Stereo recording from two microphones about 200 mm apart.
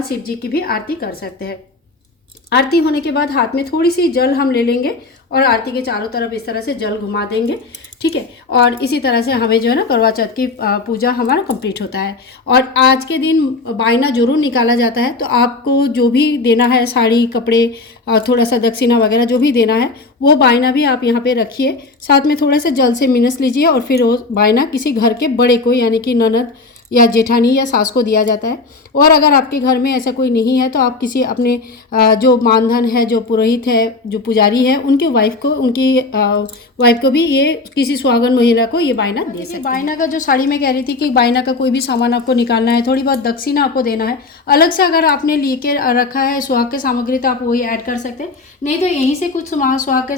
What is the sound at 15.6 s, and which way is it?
Speech, 50° left (ahead or behind).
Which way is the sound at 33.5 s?
50° left (ahead or behind).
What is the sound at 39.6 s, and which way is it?
A woman's voice, 45° left (ahead or behind).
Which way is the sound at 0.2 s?
50° left (ahead or behind).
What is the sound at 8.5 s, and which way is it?
A woman's voice, 55° left (ahead or behind).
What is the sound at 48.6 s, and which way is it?
A woman's voice, 35° left (ahead or behind).